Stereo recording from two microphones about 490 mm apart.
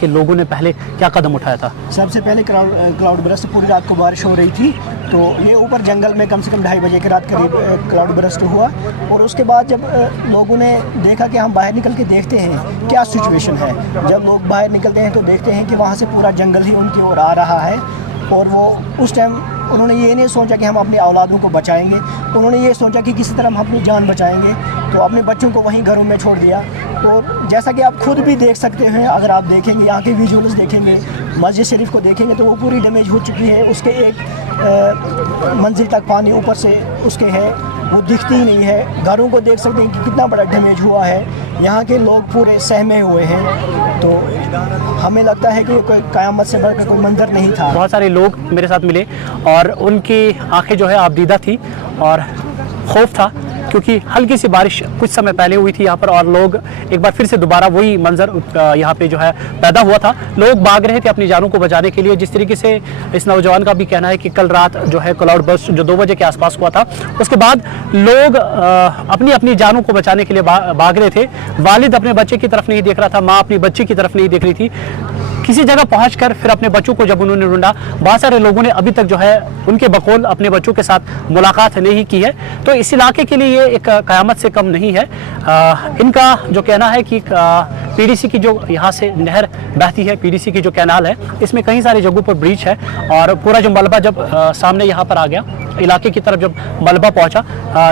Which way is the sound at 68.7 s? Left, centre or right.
Right.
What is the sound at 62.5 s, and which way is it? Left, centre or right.
Speech, right.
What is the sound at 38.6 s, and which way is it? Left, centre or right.
Speech, left.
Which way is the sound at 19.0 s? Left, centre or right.
Left.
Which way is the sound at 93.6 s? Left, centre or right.
Right.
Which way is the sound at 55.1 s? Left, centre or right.
Right.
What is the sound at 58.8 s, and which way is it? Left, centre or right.
Speech, right.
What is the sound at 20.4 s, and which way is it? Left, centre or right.
Speech, left.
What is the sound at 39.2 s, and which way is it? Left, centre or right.
Speech, left.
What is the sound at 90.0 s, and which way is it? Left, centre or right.
Speech, right.